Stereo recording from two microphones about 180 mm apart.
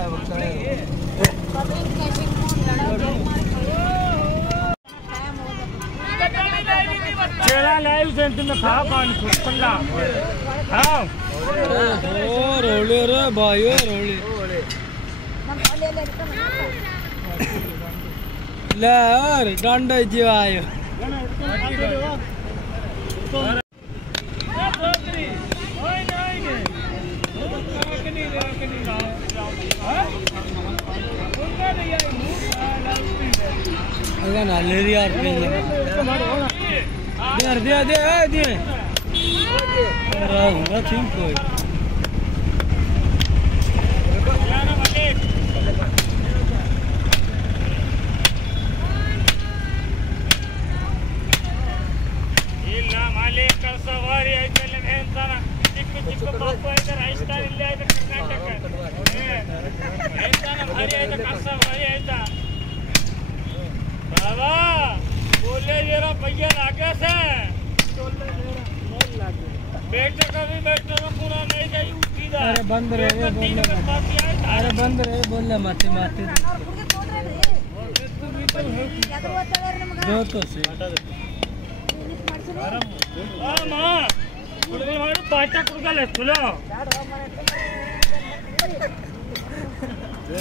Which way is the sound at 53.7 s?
35° right (ahead or behind).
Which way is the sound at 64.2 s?
40° right (ahead or behind).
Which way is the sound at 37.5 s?
65° right (ahead or behind).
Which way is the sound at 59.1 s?
35° right (ahead or behind).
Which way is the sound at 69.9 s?
40° right (ahead or behind).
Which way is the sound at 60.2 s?
40° right (ahead or behind).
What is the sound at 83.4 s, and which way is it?
Speech, 40° right (ahead or behind).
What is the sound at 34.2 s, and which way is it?
Speech, 65° right (ahead or behind).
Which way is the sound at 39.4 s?
70° right (ahead or behind).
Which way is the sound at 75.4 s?
70° right (ahead or behind).